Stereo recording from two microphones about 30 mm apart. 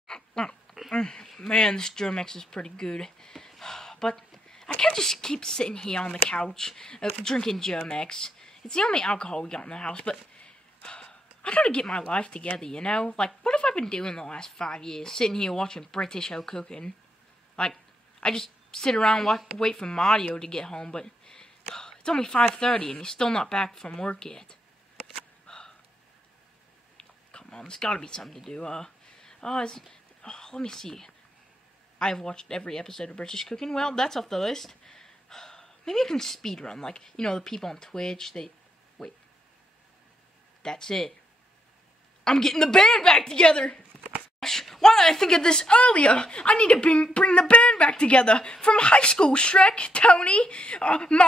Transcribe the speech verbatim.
Man, this Germ-X is pretty good. But I can't just keep sitting here on the couch, uh, drinking Germ-X. It's the only alcohol we got in the house, but I gotta get my life together, you know? Like, what have I been doing the last five years? Sitting here watching British Home Cooking. Like, I just sit around and watch, wait for Mario to get home, but it's only five thirty and he's still not back from work yet. Come on, there's gotta be something to do. Uh, uh, oh, let me see. I've watched every episode of British Cooking. Well, that's off the list. Maybe I can speedrun, like, you know, the people on Twitch, they... Wait. That's it. I'm getting the band back together! Why did I think of this earlier? I need to bring, bring the band back together. From high school, Shrek, Tony, uh, Mario...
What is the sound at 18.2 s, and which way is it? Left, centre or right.
A woman's voice, left.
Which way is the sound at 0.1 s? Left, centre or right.
Left.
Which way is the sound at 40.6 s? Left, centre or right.
Left.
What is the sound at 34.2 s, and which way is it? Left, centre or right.
A woman's voice, centre.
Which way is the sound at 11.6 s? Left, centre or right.
Left.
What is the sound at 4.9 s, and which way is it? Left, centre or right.
Speech, centre.